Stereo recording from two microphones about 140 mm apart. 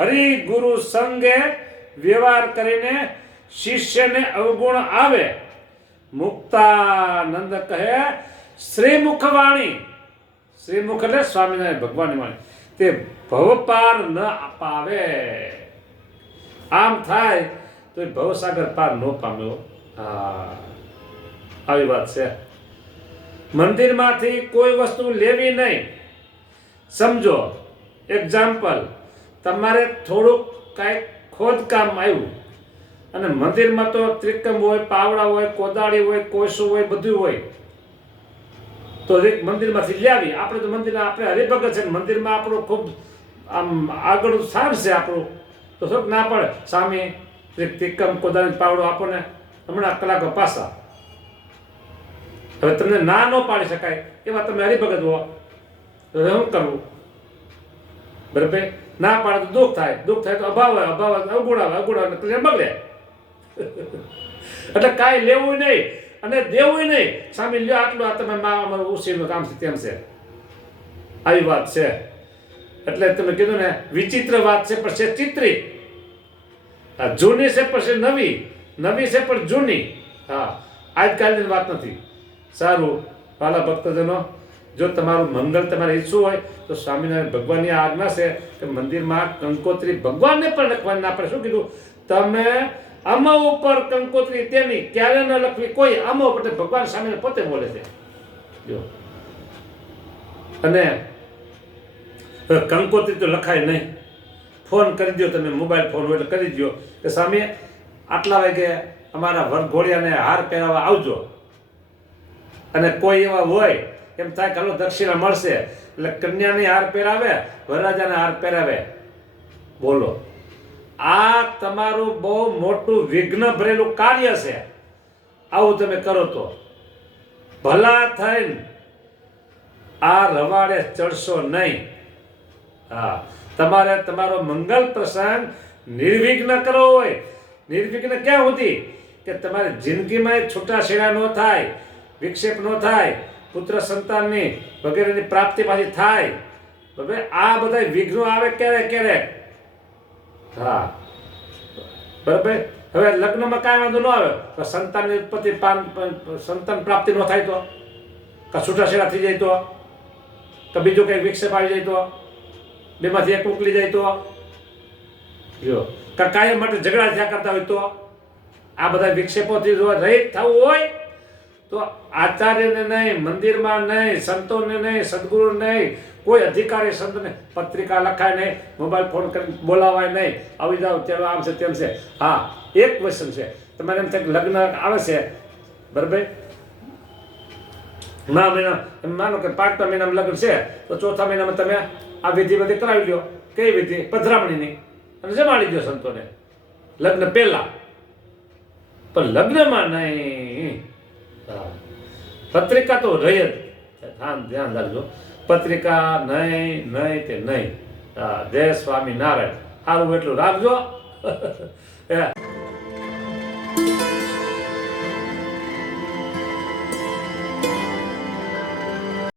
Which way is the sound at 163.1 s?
15° right (ahead or behind).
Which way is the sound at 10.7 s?
15° right (ahead or behind).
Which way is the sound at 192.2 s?
15° right (ahead or behind).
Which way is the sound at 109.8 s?
15° right (ahead or behind).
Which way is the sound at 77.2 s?
10° right (ahead or behind).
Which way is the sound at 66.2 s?
15° right (ahead or behind).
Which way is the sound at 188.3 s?
15° right (ahead or behind).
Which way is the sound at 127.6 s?
15° right (ahead or behind).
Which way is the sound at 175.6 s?
15° right (ahead or behind).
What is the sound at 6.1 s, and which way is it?
Speech, 15° right (ahead or behind).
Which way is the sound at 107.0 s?
15° right (ahead or behind).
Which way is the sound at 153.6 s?
15° right (ahead or behind).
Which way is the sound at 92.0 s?
15° right (ahead or behind).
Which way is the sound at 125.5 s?
20° right (ahead or behind).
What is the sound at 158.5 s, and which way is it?
A man's voice, 15° right (ahead or behind).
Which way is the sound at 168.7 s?
10° right (ahead or behind).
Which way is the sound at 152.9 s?
15° right (ahead or behind).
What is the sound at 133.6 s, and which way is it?
Speech, 15° right (ahead or behind).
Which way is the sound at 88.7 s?
15° right (ahead or behind).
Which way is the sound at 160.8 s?
10° right (ahead or behind).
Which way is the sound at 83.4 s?
10° right (ahead or behind).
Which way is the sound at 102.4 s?
20° right (ahead or behind).